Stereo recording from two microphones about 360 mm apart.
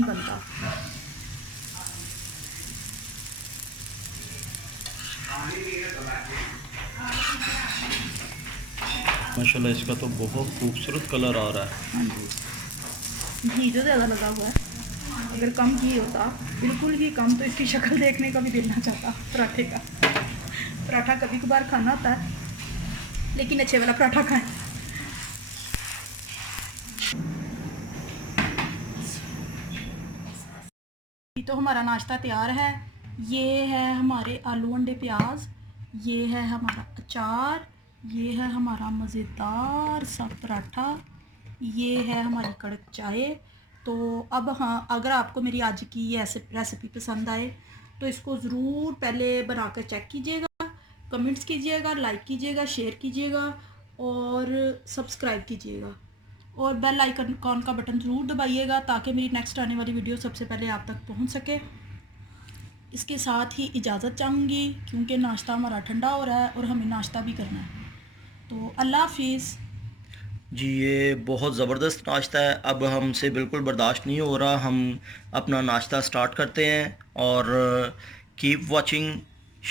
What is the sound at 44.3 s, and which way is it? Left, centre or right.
A woman's voice, centre.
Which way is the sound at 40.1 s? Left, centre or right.
Centre.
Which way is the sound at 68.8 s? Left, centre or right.
Centre.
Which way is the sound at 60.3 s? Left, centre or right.
Centre.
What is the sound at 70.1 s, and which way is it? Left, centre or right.
Speech, centre.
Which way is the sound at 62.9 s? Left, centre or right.
Centre.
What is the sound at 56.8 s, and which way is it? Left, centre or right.
A woman's voice, centre.